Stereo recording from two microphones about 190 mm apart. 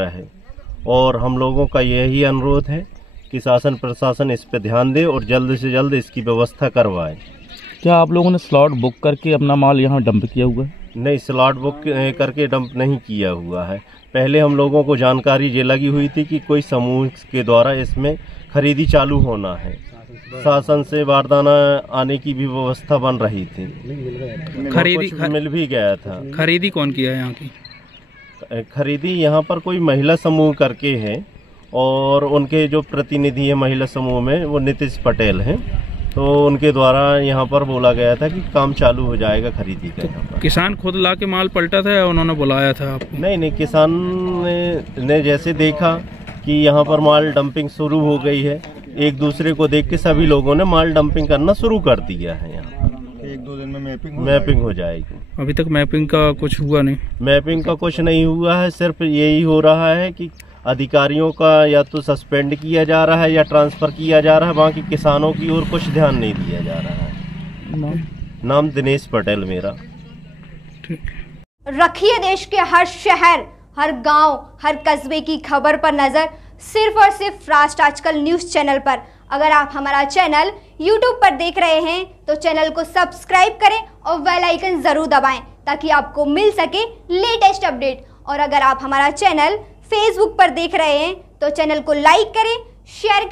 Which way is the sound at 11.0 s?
20° right (ahead or behind).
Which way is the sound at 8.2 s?
20° left (ahead or behind).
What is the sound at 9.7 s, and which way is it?
A man's voice, 15° left (ahead or behind).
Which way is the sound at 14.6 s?
5° right (ahead or behind).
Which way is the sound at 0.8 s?
20° right (ahead or behind).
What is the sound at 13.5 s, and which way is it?
Speech, 15° right (ahead or behind).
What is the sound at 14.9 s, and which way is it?
Speech, 25° right (ahead or behind).